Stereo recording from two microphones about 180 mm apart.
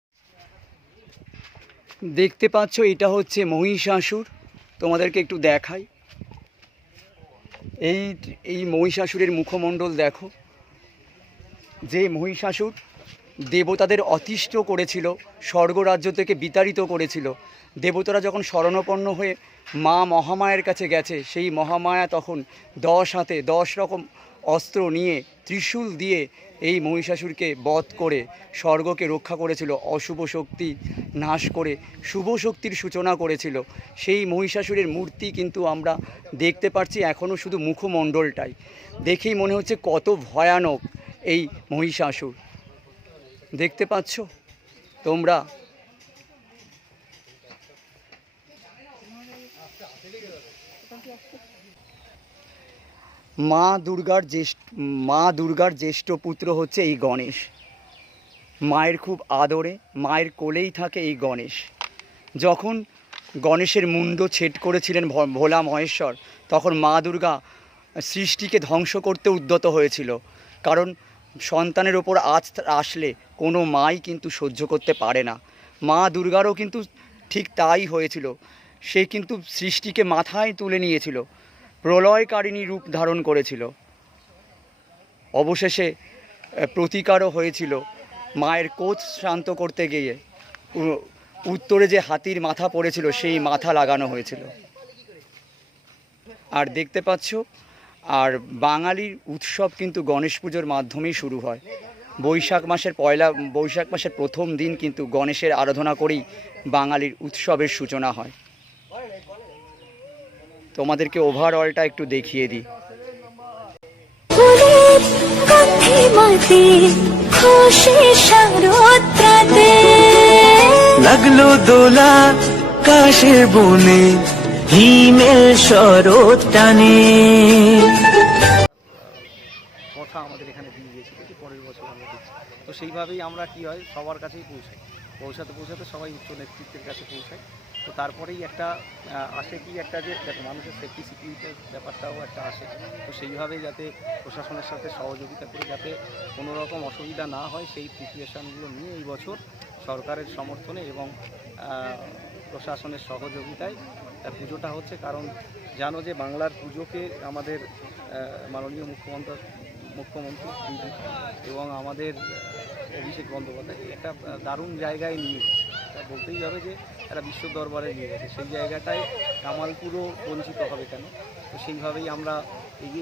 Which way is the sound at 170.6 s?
5° left (ahead or behind).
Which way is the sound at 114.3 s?
Centre (ahead or behind).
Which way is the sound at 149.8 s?
10° left (ahead or behind).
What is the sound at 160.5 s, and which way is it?
Speech, 35° left (ahead or behind).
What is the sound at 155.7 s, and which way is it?
Speech, 5° left (ahead or behind).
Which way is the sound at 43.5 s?
Centre (ahead or behind).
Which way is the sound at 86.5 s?
Centre (ahead or behind).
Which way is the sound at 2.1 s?
5° left (ahead or behind).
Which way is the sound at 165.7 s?
35° left (ahead or behind).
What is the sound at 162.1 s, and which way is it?
Speech, 30° left (ahead or behind).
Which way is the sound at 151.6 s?
5° left (ahead or behind).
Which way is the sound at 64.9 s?
5° right (ahead or behind).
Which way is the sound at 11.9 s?
5° left (ahead or behind).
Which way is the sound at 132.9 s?
5° left (ahead or behind).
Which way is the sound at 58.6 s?
10° right (ahead or behind).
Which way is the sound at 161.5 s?
5° left (ahead or behind).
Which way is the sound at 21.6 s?
Centre (ahead or behind).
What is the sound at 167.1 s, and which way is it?
Speech, 10° left (ahead or behind).